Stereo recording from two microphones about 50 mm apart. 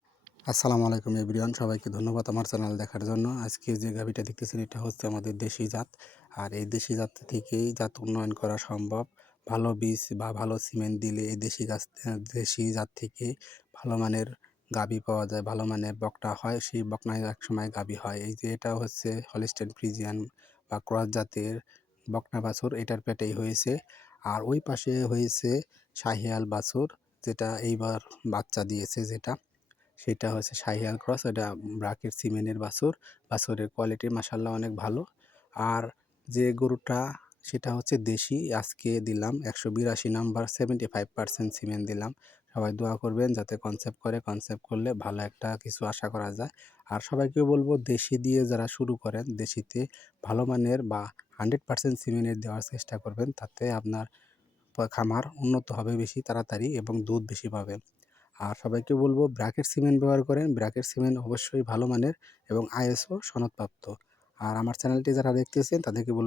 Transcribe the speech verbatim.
আসসালামু আলাইকুম এভরিওয়ান, সবাইকে ধন্যবাদ আমার চ্যানেল দেখার জন্য। আজকে যে গাভীটা দেখতেছেন এটা হচ্ছে আমাদের দেশি জাত, আর এই দেশি জাত থেকেই জাত উন্নয়ন করা সম্ভব। ভালো বীজ বা ভালো সিমেন্ট দিলে এই দেশি গাছ দেশি জাত থেকে ভালো মানের গাভী পাওয়া যায়, ভালো মানের বকনা হয়, সেই বকনায় একসময় গাভী হয়। এই যে এটা হচ্ছে হলস্টেইন ফ্রিজিয়ান বা ক্রস জাতের বকনা বাছুর, এটার পেটেই হয়েছে। আর ওই পাশে হয়েছে শাহিয়াল বাছুর, যেটা এইবার বাচ্চা দিয়েছে, যেটা সেটা হচ্ছে শাহিয়াল ক্রস। এটা ব্রাকেট সিমেন্টের বাছুর। বাছুরের কোয়ালিটি মাশাআল্লাহ অনেক ভালো। আর যে গরুটা সেটা হচ্ছে দেশি, আজকে দিলাম একশো বিরাশি number, seventy five percent cement দিলাম। সবাই দোয়া করবেন যাতে কনসেপ্ট করে, কনসেপ্ট করলে ভালো একটা কিছু আশা করা যায়। আর সবাইকে বলবো দেশি দিয়ে যারা শুরু করেন, দেশিতে ভালো মানের বা হান্ড্রেড পার্সেন্ট সিমেন্টের দেওয়ার চেষ্টা করবেন, তাতে আপনার খামার উন্নত হবে বেশি তাড়াতাড়ি এবং দুধ বেশি পাবে। আর সবাইকে বলবো ব্রাকেট সিমেন্ট ব্যবহার করেন। ব্রাকেট সিমেন্ট অবশ্যই ভালো মানের এবং আইএসও সনদপ্রাপ্ত। আর আমার চ্যানেলটি যারা দেখতেছেন তাদেরকে বলবো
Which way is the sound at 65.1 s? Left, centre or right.
Left.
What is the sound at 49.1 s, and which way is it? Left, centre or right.
Speech, left.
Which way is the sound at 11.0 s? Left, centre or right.
Left.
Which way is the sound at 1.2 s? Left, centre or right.
Left.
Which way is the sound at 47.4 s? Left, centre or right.
Left.